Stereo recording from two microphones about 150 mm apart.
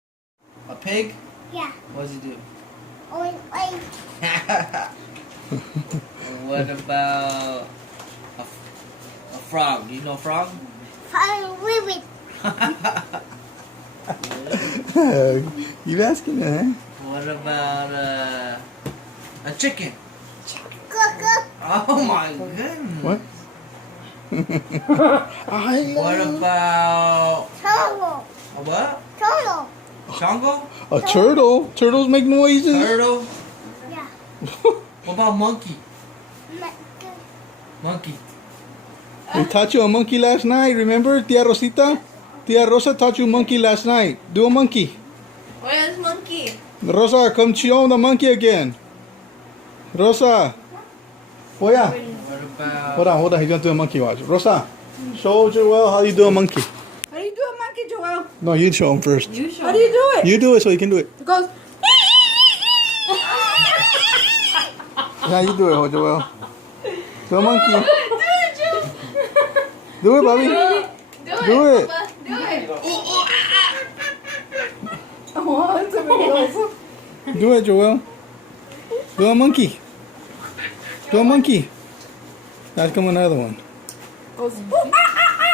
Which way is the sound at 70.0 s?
50° left (ahead or behind).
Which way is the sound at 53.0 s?
35° left (ahead or behind).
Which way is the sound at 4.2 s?
65° right (ahead or behind).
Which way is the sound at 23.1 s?
40° left (ahead or behind).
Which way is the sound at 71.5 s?
45° left (ahead or behind).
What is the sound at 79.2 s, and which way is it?
Speech, 65° left (ahead or behind).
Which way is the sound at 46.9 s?
45° left (ahead or behind).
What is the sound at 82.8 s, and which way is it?
Speech, 70° left (ahead or behind).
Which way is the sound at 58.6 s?
65° right (ahead or behind).